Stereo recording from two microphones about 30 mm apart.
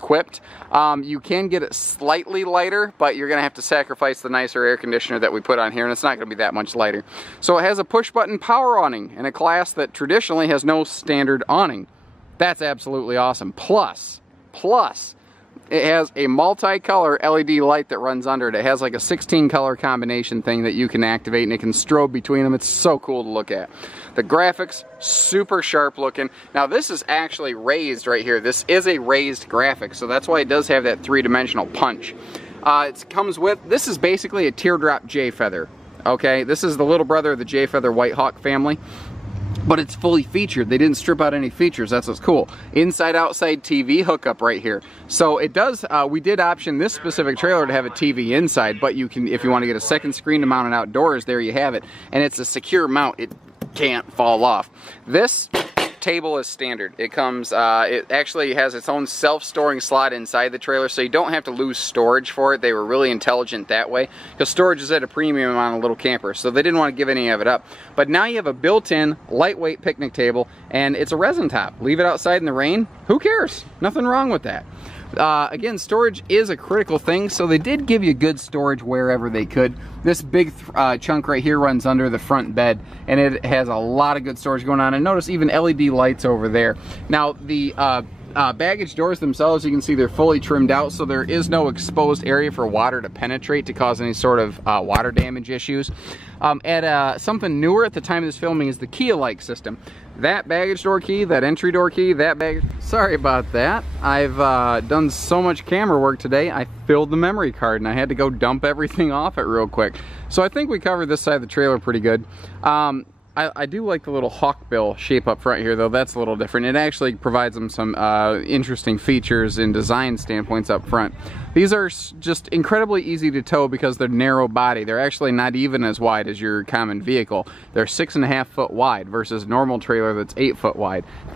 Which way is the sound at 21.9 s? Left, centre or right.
Right.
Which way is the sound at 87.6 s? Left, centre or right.
Right.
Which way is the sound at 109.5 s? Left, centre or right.
Right.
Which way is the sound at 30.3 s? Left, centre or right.
Right.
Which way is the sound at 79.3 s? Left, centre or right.
Centre.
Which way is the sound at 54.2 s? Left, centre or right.
Right.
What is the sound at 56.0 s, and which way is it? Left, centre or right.
Speech, right.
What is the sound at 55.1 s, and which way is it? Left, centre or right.
Speech, right.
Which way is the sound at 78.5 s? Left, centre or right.
Centre.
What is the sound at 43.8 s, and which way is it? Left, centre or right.
Speech, right.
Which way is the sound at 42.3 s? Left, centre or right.
Right.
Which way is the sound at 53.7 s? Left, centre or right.
Centre.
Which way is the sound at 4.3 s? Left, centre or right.
Centre.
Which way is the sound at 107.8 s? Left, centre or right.
Right.